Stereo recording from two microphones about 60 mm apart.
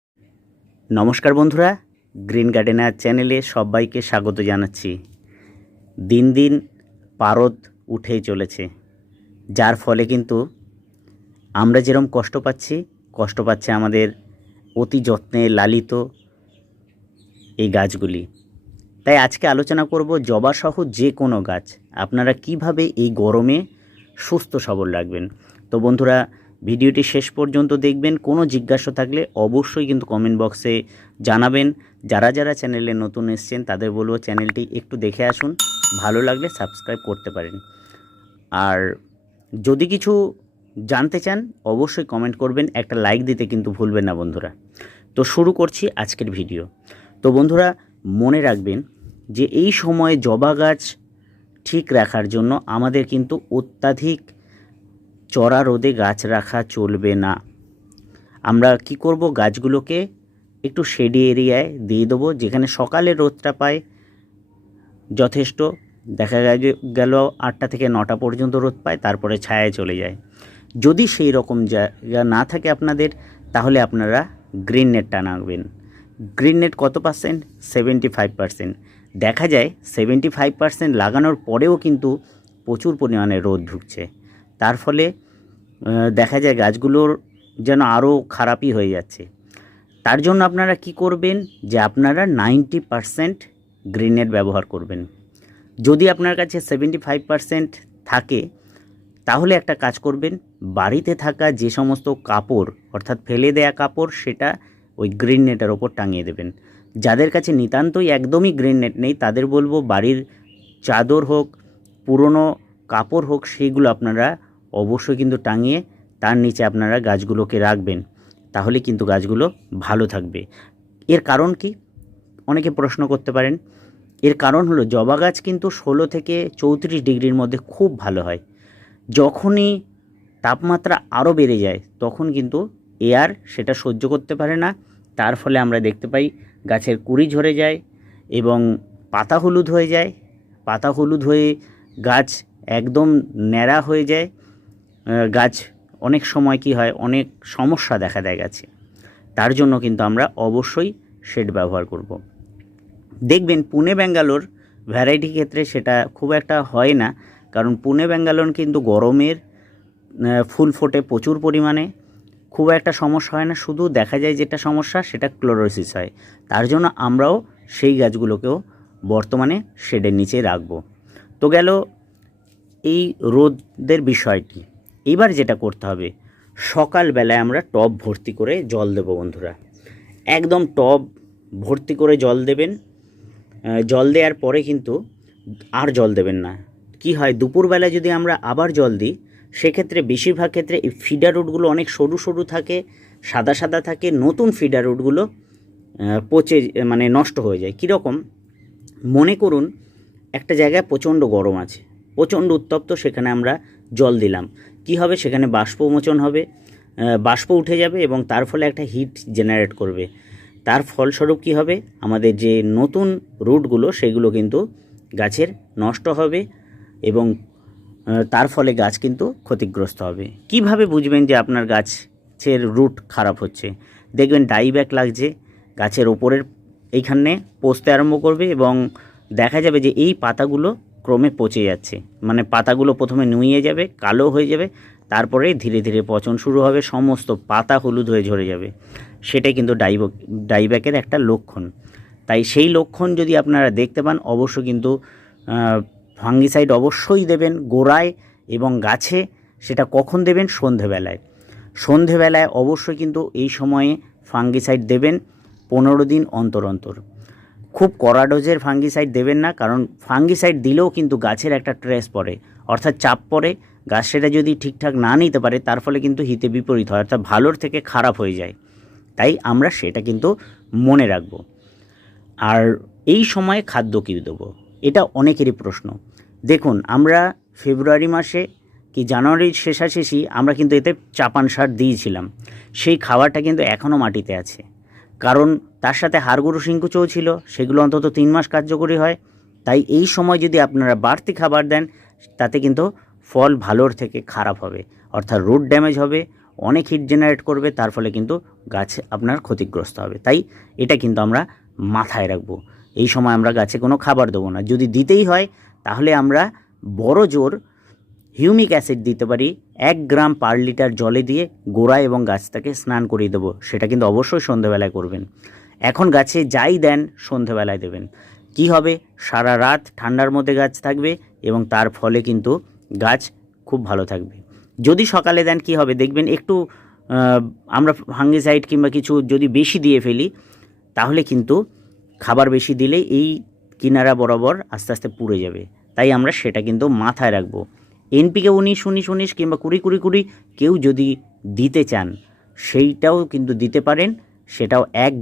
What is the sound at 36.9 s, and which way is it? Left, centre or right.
Speech, left.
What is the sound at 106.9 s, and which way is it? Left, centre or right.
Speech, left.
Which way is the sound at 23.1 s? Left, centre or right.
Left.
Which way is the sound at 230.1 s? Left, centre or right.
Left.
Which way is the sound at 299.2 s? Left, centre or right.
Left.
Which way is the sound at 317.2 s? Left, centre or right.
Left.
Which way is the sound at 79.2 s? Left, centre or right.
Left.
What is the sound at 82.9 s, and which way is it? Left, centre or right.
Speech, left.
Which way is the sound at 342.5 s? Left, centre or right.
Left.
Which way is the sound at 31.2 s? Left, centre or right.
Centre.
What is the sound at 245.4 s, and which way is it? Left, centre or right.
Speech, left.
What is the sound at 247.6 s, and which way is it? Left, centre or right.
Speech, left.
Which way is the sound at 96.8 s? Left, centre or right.
Left.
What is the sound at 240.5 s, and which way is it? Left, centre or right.
Speech, left.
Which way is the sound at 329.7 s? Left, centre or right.
Left.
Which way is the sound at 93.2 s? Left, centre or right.
Left.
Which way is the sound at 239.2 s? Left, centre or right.
Centre.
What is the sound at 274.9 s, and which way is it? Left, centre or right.
Speech, left.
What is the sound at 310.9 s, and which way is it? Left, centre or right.
Speech, left.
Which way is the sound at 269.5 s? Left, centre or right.
Left.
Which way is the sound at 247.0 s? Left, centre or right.
Left.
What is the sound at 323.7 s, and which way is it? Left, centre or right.
Speech, left.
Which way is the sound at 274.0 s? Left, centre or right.
Left.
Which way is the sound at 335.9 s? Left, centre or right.
Centre.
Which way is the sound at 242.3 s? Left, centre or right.
Centre.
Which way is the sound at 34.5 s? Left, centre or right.
Left.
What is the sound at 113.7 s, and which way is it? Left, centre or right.
Speech, left.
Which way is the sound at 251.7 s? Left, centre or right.
Left.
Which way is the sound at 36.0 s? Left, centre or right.
Left.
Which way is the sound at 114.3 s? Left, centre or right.
Left.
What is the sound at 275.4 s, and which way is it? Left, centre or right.
Speech, left.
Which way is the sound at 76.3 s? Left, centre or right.
Left.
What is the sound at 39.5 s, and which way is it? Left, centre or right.
Speech, left.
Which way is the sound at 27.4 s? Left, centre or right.
Left.